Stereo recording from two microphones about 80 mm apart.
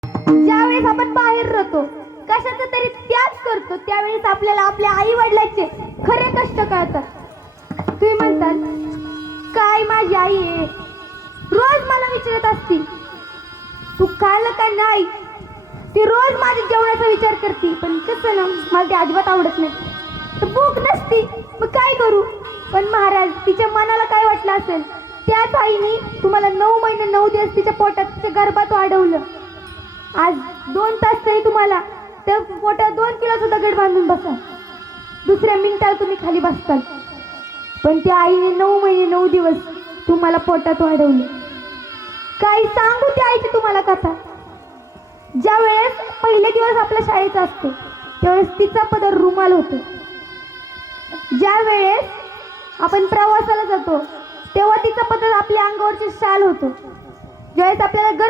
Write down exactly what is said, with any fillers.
ज्यावेळेस आपण बाहेर राहतो, कशाचा तरी त्याग करतो, त्यावेळेस आपल्याला आपल्या आई वडिलांचे खरे कष्ट कळतात. तुम्ही म्हणताल काय माझी आई आहे, रोज मला विचारत असती तू खाल्लं का नाही. ती रोज माझ्या जेवणाचा विचार करते, पण कसं ना मला ते अजिबात आवडत नाही. तर भूक नसती मग काय करू. पण महाराज तिच्या मनाला काय वाटलं असेल, त्याच आईने तुम्हाला नऊ महिने नऊ दिवस तिच्या पोटात तिच्या गर्भात वाढवलं. आज दोन तास तरी तुम्हाला त्या पोटात दोन किलोचा दगड बांधून बसा, दुसऱ्या मिनिटाला तुम्ही खाली बसताल. पण त्या आईने नऊ महिने नऊ दिवस तुम्हाला पोटात वाढवले. काही सांगू त्या आईची तुम्हाला कथा. ज्या वेळेस पहिले दिवस आपल्या शाळेचा असतो त्यावेळेस तिचा पदर रुमाल होतो. ज्या वेळेस आपण प्रवासाला जातो तेव्हा तिचा पदर आपल्या अंगावरचे शाल होतो. ज्यावेळेस आपल्याला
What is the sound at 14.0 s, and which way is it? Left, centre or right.
A child's voice, right.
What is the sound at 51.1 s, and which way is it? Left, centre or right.
A woman's voice, right.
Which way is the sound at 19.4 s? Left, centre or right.
Right.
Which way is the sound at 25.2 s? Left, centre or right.
Right.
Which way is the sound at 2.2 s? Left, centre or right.
Right.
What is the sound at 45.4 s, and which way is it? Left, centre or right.
A woman's voice, right.